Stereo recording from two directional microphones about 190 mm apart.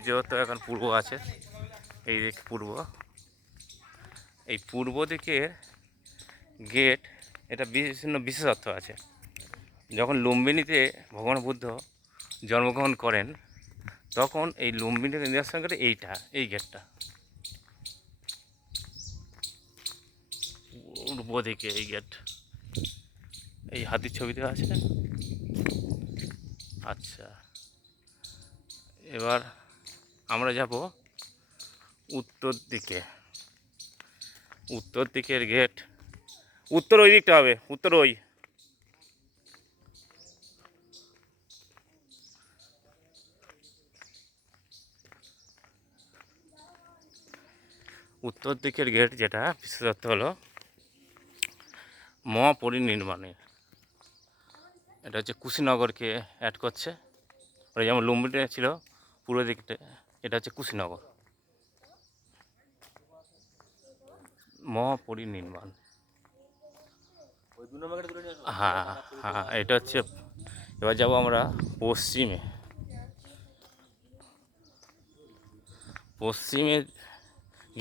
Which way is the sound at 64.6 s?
10° right (ahead or behind).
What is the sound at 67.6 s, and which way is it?
A man's voice, 15° right (ahead or behind).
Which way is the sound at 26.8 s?
Centre (ahead or behind).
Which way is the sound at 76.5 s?
25° left (ahead or behind).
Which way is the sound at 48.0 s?
20° right (ahead or behind).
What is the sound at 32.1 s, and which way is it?
Speech, 10° right (ahead or behind).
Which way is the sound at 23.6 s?
Centre (ahead or behind).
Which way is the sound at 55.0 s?
Centre (ahead or behind).